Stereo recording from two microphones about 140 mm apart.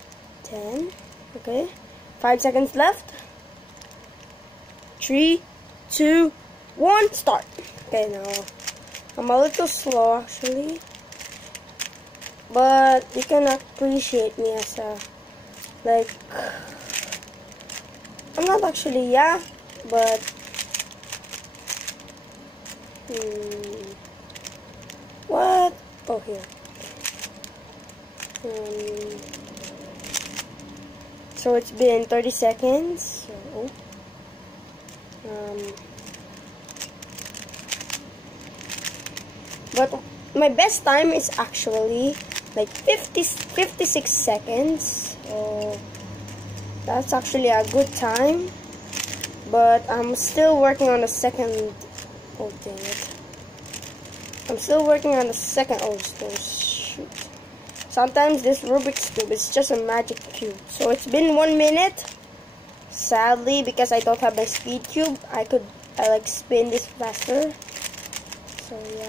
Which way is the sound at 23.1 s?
15° left (ahead or behind).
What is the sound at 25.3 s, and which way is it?
Cat, 15° left (ahead or behind).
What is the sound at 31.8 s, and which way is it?
A woman's voice, 15° left (ahead or behind).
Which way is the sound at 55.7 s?
5° left (ahead or behind).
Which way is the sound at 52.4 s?
10° right (ahead or behind).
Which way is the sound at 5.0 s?
10° left (ahead or behind).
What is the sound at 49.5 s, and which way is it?
Speech, 20° left (ahead or behind).